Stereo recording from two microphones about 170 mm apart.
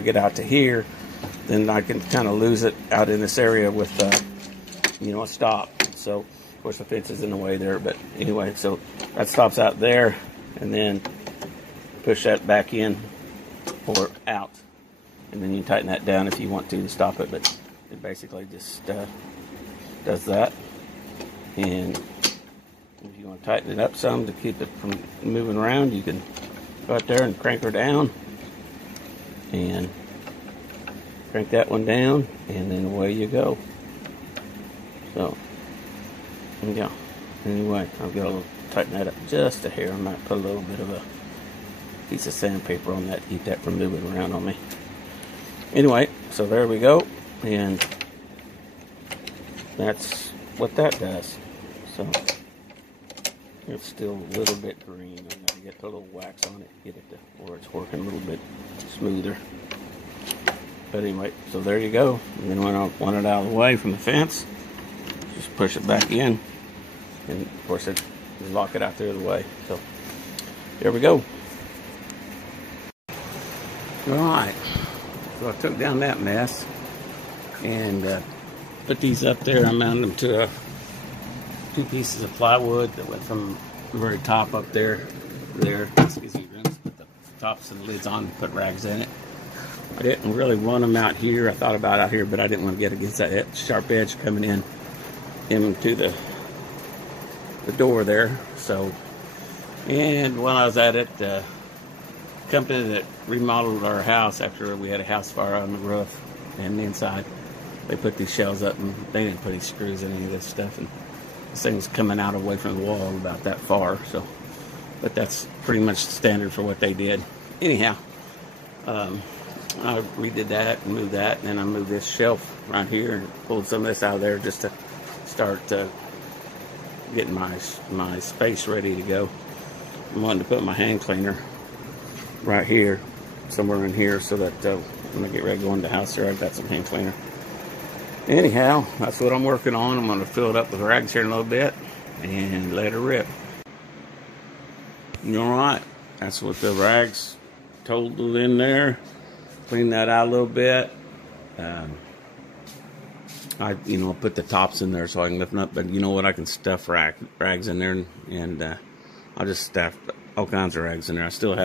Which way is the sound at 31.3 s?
5° left (ahead or behind).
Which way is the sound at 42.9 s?
5° left (ahead or behind).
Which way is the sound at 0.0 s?
15° left (ahead or behind).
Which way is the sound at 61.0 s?
10° left (ahead or behind).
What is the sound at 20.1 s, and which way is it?
Speech, 10° left (ahead or behind).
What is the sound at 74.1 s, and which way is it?
Speech, 20° left (ahead or behind).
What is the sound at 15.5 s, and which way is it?
Speech, 5° left (ahead or behind).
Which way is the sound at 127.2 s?
30° left (ahead or behind).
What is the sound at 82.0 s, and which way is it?
Speech, 30° left (ahead or behind).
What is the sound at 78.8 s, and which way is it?
Speech, 40° left (ahead or behind).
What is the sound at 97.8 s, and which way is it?
Speech, 25° left (ahead or behind).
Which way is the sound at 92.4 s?
25° left (ahead or behind).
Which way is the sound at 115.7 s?
30° left (ahead or behind).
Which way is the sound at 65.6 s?
5° left (ahead or behind).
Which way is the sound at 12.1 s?
10° left (ahead or behind).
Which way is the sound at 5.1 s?
15° left (ahead or behind).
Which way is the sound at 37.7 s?
10° left (ahead or behind).